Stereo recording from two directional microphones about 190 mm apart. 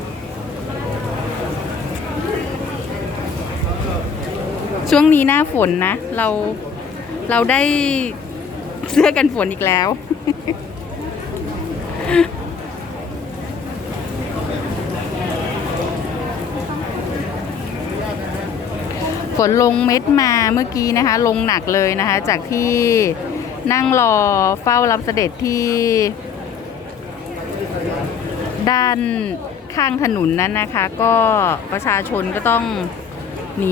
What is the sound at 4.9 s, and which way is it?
A woman's voice, 5° left (ahead or behind).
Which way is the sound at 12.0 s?
5° left (ahead or behind).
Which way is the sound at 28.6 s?
20° left (ahead or behind).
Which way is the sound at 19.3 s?
15° left (ahead or behind).